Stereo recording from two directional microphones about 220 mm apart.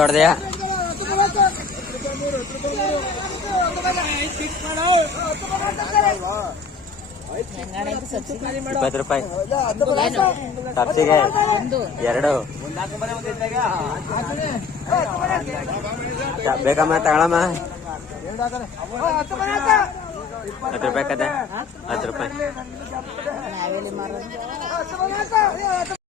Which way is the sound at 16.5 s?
10° right (ahead or behind).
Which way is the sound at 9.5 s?
20° left (ahead or behind).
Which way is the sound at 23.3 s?
15° right (ahead or behind).